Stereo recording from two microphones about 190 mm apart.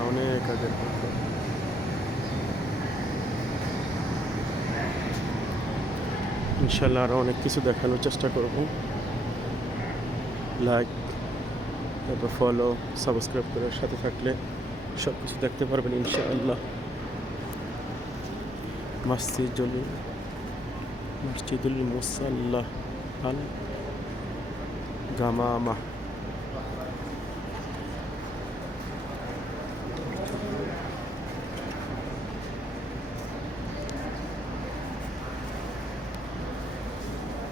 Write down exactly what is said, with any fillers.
অনেক কাজের কথা। ইনশাল্লাহ আরও অনেক কিছু দেখানোর চেষ্টা করব। লাইক, তারপর ফলো, সাবস্ক্রাইব করে সাথে থাকলে সব কিছু দেখতে পারবেন ইনশাআল্লাহ। মসজিদুল মসজিদুল মুসাল্লাহ আল গামামা।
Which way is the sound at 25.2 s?
20° left (ahead or behind).